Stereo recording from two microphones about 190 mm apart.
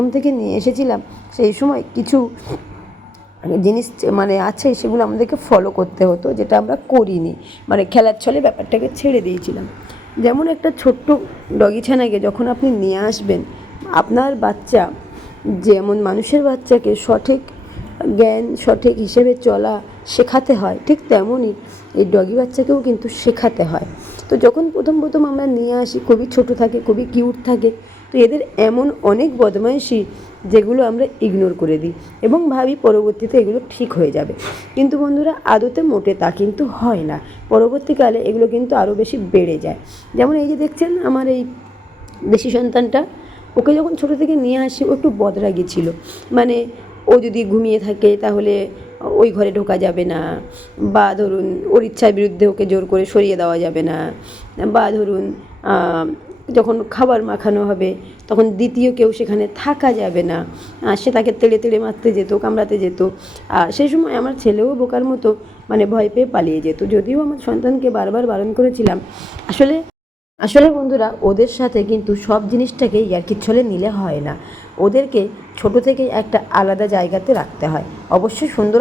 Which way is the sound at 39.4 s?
10° left (ahead or behind).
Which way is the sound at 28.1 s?
10° left (ahead or behind).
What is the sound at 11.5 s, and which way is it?
A woman's voice, centre (ahead or behind).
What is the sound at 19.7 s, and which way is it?
A woman's voice, 20° left (ahead or behind).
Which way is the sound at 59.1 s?
5° left (ahead or behind).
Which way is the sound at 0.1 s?
20° left (ahead or behind).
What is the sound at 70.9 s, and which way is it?
A woman's voice, 15° left (ahead or behind).